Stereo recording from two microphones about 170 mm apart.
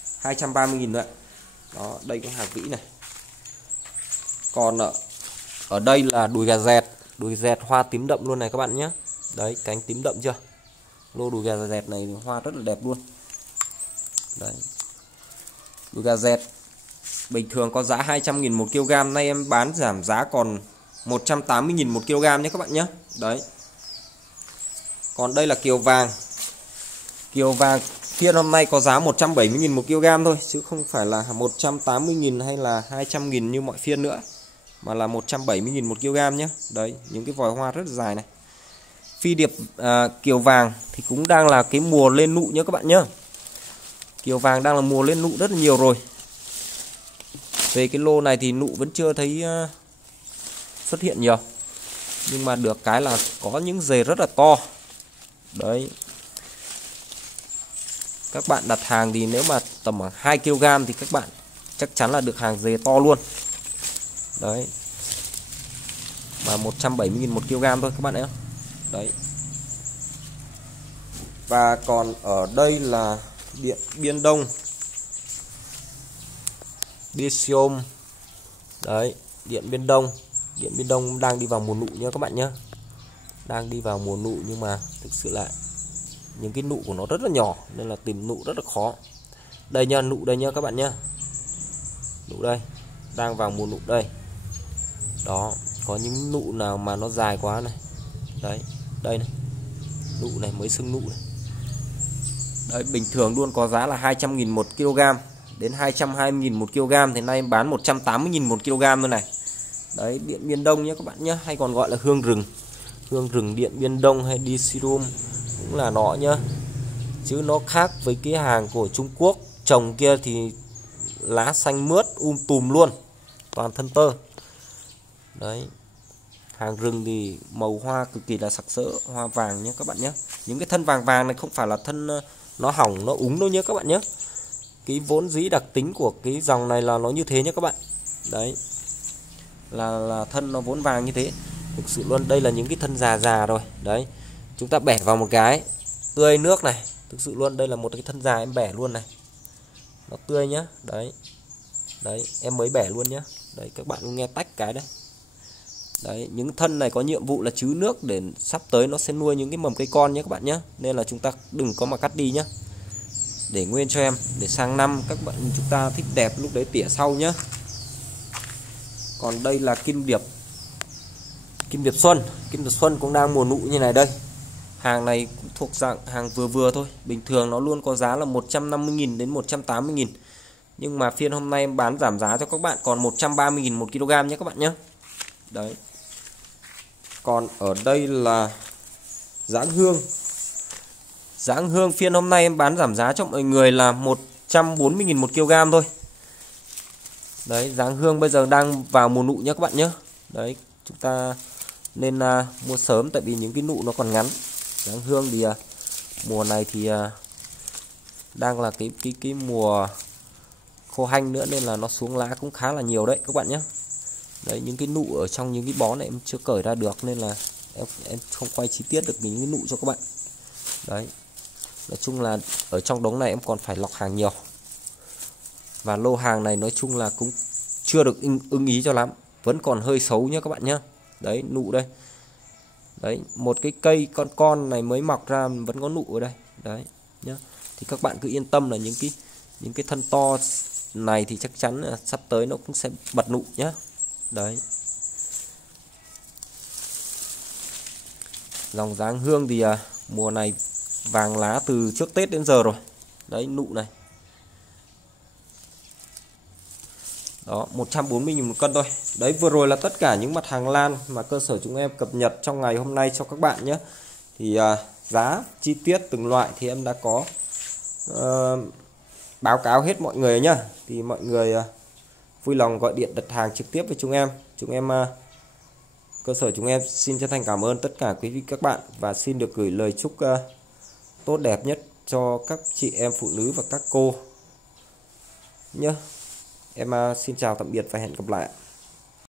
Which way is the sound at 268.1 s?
15° right (ahead or behind).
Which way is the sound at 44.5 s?
5° left (ahead or behind).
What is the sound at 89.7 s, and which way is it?
Speech, 10° left (ahead or behind).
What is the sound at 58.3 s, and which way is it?
Speech, centre (ahead or behind).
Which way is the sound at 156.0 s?
Centre (ahead or behind).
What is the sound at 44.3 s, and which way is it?
Speech, 5° left (ahead or behind).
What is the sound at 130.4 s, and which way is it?
Speech, centre (ahead or behind).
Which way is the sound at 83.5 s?
15° left (ahead or behind).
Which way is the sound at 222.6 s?
Centre (ahead or behind).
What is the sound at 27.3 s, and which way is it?
Speech, 10° right (ahead or behind).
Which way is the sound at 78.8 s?
10° left (ahead or behind).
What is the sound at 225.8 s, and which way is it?
Speech, centre (ahead or behind).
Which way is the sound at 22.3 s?
Centre (ahead or behind).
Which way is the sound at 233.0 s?
10° left (ahead or behind).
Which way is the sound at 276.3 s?
10° right (ahead or behind).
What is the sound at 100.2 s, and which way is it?
Speech, 5° left (ahead or behind).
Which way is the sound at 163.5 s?
Centre (ahead or behind).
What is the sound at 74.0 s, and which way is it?
Speech, centre (ahead or behind).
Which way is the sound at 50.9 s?
10° right (ahead or behind).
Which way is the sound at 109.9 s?
15° left (ahead or behind).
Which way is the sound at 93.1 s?
10° left (ahead or behind).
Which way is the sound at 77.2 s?
5° left (ahead or behind).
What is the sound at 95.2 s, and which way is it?
Speech, 10° left (ahead or behind).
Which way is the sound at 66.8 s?
Centre (ahead or behind).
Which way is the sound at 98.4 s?
10° left (ahead or behind).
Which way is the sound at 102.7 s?
5° right (ahead or behind).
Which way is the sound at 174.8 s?
Centre (ahead or behind).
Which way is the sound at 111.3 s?
5° right (ahead or behind).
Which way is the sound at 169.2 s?
15° left (ahead or behind).